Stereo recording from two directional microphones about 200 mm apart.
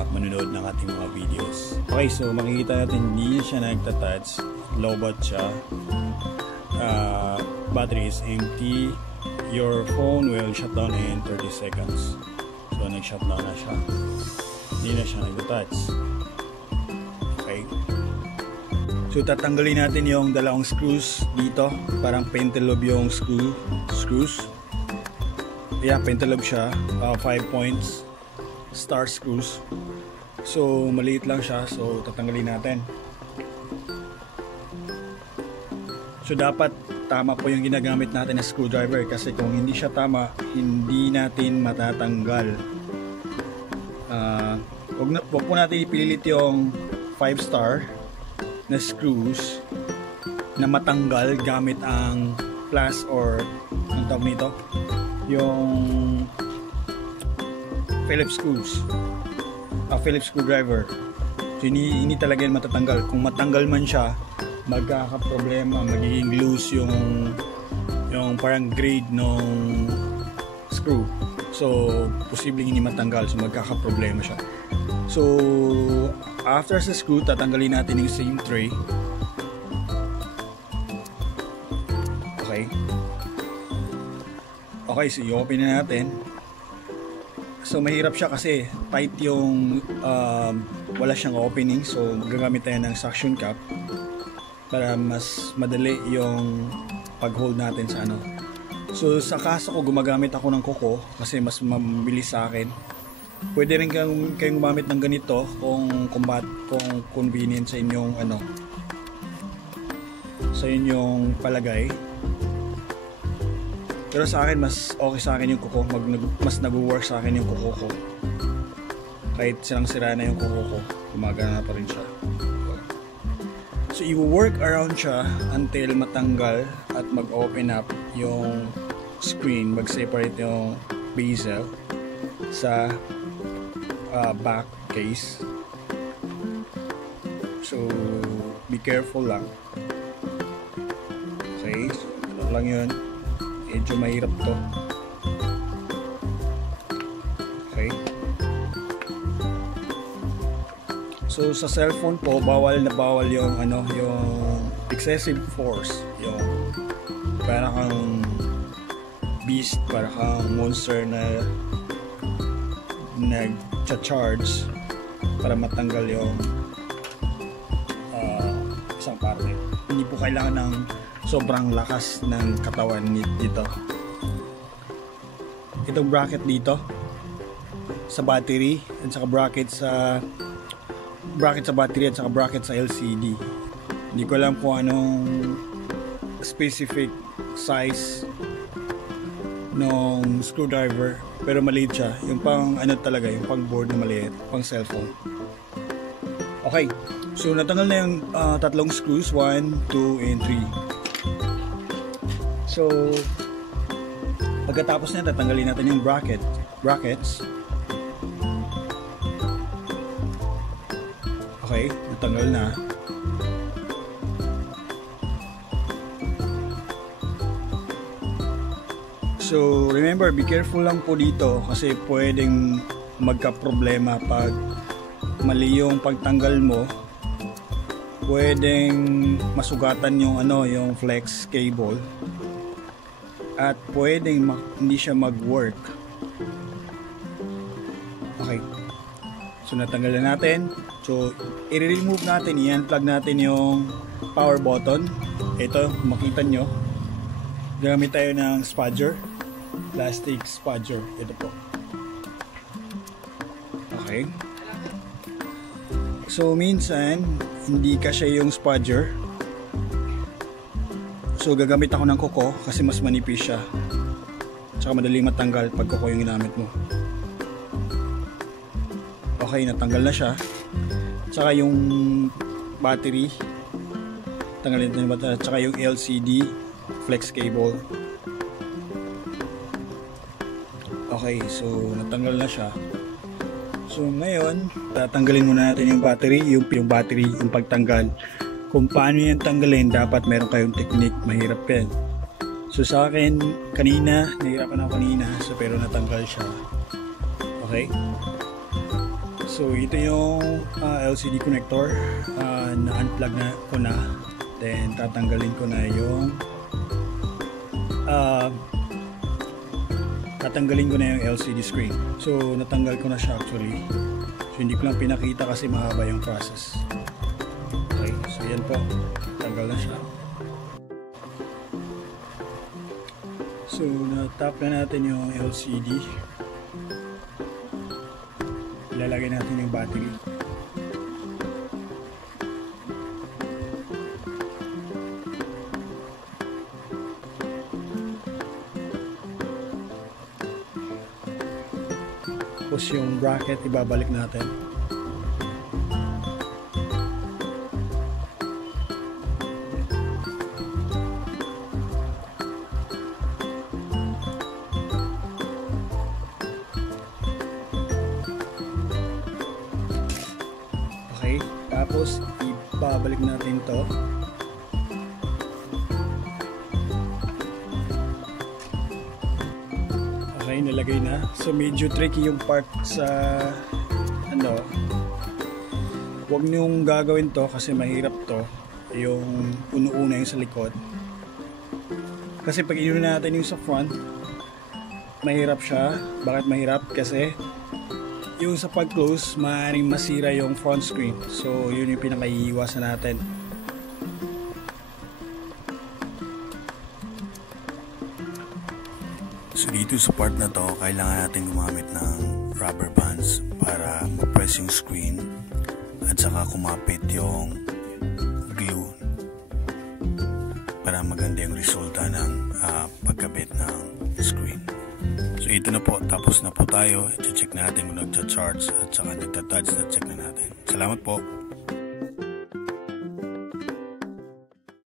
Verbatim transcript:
manonood ng ating mga videos. Okay, so makikita natin hindi siya nagtatouch, lowbat siya, uh, battery is empty, your phone will shut down in thirty seconds. So nag-shut down na siya, hindi na siya nagtatouch. Okay, so tatanggalin natin yung dalawang screws dito, parang pentalobe yung screw screws. Yeah, pentalobe siya, uh, five points star screws. So maliit lang siya, so tatanggalin natin. So dapat tama po yung ginagamit natin na screwdriver, kasi kung hindi siya tama, hindi natin matatanggal. Uh, wag, na, wag po natin ipilit yung five star na screws na matanggal gamit ang plus or ang tawag nito, yung Phillips screws, a uh, Phillips screwdriver. So hindi, hindi talaga yan matatanggal. Kung matanggal man siya, magkakaproblema, magiging loose yung yung parang grade ng screw. So posibleng hindi matanggal, so magkakaproblema siya. So after sa screw, tatanggalin natin yung same tray. Okay. Okay, so i-open na natin. So mahirap siya kasi tight yung um, wala siyang opening, so gagamit tayo ng suction cap para mas madali yung pag-hold natin sa ano. So sa kaso ko, gumagamit ako ng kuko kasi mas mabilis sa akin. Pwede rin kayong, kayong gumamit ng ganito kung, kung, kung convenient sa inyong ano, sa inyong palagay. Pero sa akin, mas okay sa akin yung kuko. Mag, mas nag-work sa akin yung kuko ko. Kahit silang sira na yung kuko ko, gumagana pa rin siya. So i-work around siya until matanggal at mag-open up yung screen, mag-separate yung bezel sa uh, back case. So be careful lang. Okay, so ano lang yun. Medyo mahirap to. Okay. So sa cellphone po, bawal na bawal yung ano, yung excessive force, yung para kang beast, para kang monster na nag-charge para matanggal yung uh, isang parte. Hindi po kailangan ng sobrang lakas ng katawan dito. Itong bracket dito sa battery, at saka bracket sa bracket sa battery at saka bracket sa L C D. Hindi ko alam kung anong specific size ng screwdriver, pero maliit siya. Yung pang ano talaga, yung pang board na maliit, pang cellphone. Okay, so natanggal na yung uh, tatlong screws, one, two, and three. So pagkatapos na, tatanggalin natin yung bracket brackets. Okay, natanggal na. So remember, be careful lang po dito kasi pwedeng magka-problema pag mali yung pagtanggal mo. Pwedeng masugatan yung ano, yung flex cable. at pwedeng hindi siya mag-work. Okay, so natanggal na natin. So i-remove natin, i-unplug natin yung power button. Ito, makita nyo, gamit tayo ng spudger, plastic spudger. Ito po. Okay, so minsan hindi kasi yung spudger, so gagamit ako ng kuko kasi mas manipis siya, tsaka madaling matanggal pag kuko yung ginamit mo. Okay, natanggal na siya. Tsaka yung battery, tanggalin natin yung battery, tsaka yung L C D flex cable. Okay, so natanggal na siya. So ngayon, tatanggalin muna natin yung battery, yung, yung battery, yung pagtanggal. Kung paano yan tanggalin, dapat meron kayong technique, mahirap yan. So sa akin, kanina, nahirapan ako kanina, so pero natanggal siya. Okay? So ito yung uh, L C D connector, uh, na-unplug na ko na. Then tatanggalin ko na yung uh, tatanggalin ko na yung L C D screen. So natanggal ko na siya actually. So hindi ko lang pinakita kasi mahaba yung process. Okay, so yan po, tanggal na siya. So na-tap na natin yung L C D. Ilalagay natin yung battery. Tapos yung bracket ibabalik natin. Okay, tapos ibabalik natin to. Okay, nilagay na. So medyo tricky yung part sa ano, huwag niyong gagawin to kasi mahirap to, yung uno-una yung sa likod. Kasi pag inuuna natin yung sa front, mahirap siya. Bakit mahirap? Kasi yung sa pag-close, maaaring masira yung front screen. So yun yung pinakaiiwasan natin. So dito sa part na to, kailangan natin gumamit ng rubber bands para ma-press yung screen at saka kumapit yung glue para maganda yung resulta ng uh, pagkabit ng screen. So ito na po, tapos na po tayo. I-check natin kung nagcha-charge at saka nagta-touch na check na natin. Salamat po!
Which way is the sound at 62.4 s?
55° right (ahead or behind).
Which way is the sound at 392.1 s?
60° right (ahead or behind).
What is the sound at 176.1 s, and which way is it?
Speech, 50° right (ahead or behind).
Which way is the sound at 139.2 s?
60° right (ahead or behind).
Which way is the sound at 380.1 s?
55° right (ahead or behind).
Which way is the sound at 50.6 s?
55° right (ahead or behind).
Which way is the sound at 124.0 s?
55° right (ahead or behind).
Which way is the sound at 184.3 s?
55° right (ahead or behind).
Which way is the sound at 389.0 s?
50° right (ahead or behind).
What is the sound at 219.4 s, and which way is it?
Music, 55° right (ahead or behind).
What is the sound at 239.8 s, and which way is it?
Speech, 50° right (ahead or behind).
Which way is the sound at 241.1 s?
60° right (ahead or behind).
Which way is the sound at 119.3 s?
60° right (ahead or behind).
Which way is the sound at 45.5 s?
55° right (ahead or behind).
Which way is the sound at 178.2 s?
50° right (ahead or behind).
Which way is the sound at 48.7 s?
55° right (ahead or behind).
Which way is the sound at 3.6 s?
40° right (ahead or behind).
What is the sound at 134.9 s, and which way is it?
Speech, centre (ahead or behind).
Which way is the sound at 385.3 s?
55° right (ahead or behind).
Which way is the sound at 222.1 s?
55° right (ahead or behind).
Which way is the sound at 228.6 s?
55° right (ahead or behind).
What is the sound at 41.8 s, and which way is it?
Speech, 55° right (ahead or behind).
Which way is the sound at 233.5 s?
55° right (ahead or behind).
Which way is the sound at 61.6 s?
55° right (ahead or behind).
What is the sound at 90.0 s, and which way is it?
Music, 50° right (ahead or behind).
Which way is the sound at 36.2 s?
55° right (ahead or behind).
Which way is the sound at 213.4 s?
Centre (ahead or behind).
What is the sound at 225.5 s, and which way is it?
Speech, 55° right (ahead or behind).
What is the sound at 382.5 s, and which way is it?
Wind chime, 55° right (ahead or behind).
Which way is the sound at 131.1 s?
55° right (ahead or behind).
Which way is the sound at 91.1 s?
55° right (ahead or behind).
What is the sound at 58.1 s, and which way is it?
Music, 55° right (ahead or behind).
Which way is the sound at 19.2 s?
50° right (ahead or behind).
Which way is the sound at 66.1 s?
50° right (ahead or behind).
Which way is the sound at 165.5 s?
60° right (ahead or behind).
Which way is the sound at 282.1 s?
40° right (ahead or behind).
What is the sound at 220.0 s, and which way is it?
Speech, 60° right (ahead or behind).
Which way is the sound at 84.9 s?
55° right (ahead or behind).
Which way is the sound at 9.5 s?
40° right (ahead or behind).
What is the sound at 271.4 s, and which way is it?
Speech, 50° right (ahead or behind).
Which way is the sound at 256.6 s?
55° right (ahead or behind).